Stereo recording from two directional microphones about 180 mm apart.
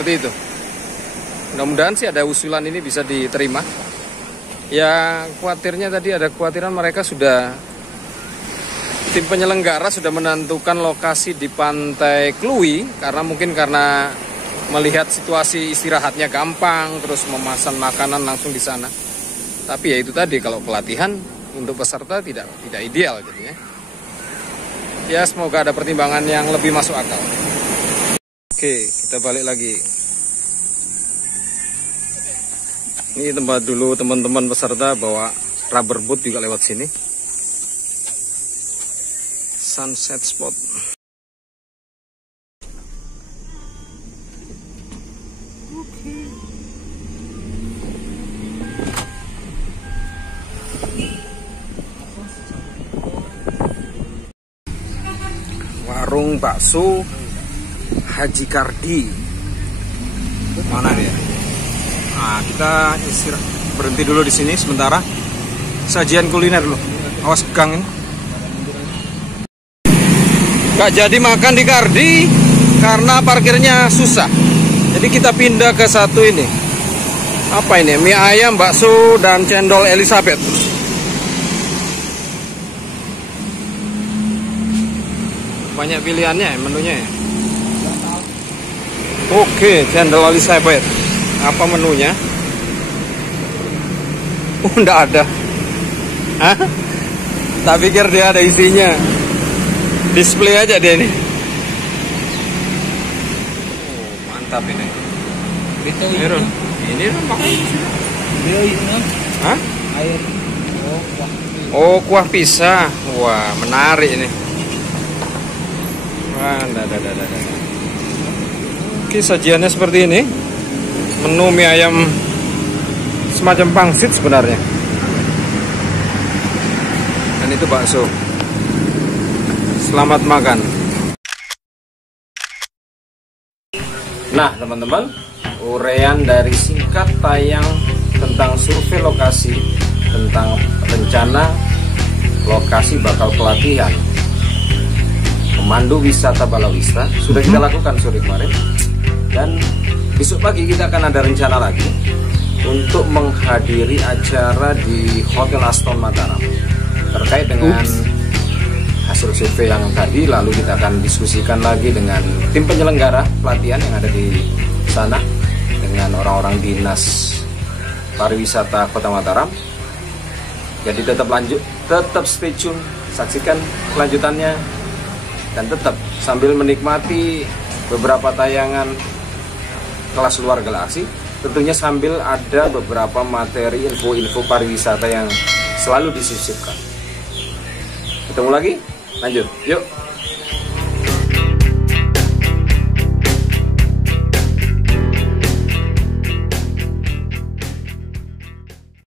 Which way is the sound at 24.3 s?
35° right (ahead or behind).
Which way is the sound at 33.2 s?
5° left (ahead or behind).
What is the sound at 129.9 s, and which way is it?
Speech, centre (ahead or behind).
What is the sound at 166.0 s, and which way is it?
Speech, centre (ahead or behind).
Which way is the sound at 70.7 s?
Centre (ahead or behind).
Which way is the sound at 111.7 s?
Centre (ahead or behind).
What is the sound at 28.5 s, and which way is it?
Speech, centre (ahead or behind).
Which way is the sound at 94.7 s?
5° left (ahead or behind).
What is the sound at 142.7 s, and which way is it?
Speech, 5° right (ahead or behind).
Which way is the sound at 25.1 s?
Centre (ahead or behind).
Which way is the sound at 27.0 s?
30° right (ahead or behind).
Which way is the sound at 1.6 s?
5° right (ahead or behind).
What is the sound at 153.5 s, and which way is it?
Speech, centre (ahead or behind).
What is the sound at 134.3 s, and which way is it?
Speech, centre (ahead or behind).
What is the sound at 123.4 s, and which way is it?
Speech, 10° right (ahead or behind).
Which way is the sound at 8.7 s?
30° right (ahead or behind).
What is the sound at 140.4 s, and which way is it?
Music, centre (ahead or behind).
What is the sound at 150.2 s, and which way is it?
Speech, centre (ahead or behind).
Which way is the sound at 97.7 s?
10° left (ahead or behind).